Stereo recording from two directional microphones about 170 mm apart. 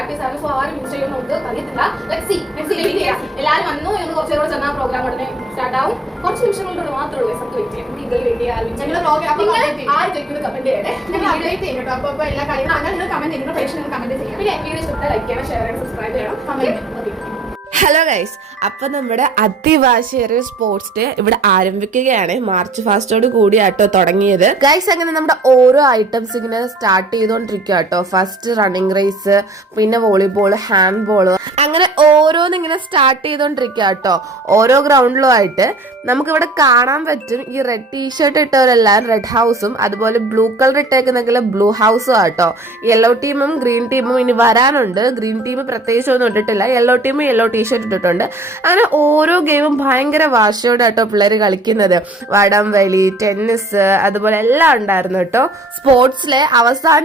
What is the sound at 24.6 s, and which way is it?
A woman's voice, 25° right (ahead or behind).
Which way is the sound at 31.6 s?
35° right (ahead or behind).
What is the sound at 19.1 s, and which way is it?
A woman's voice, 50° right (ahead or behind).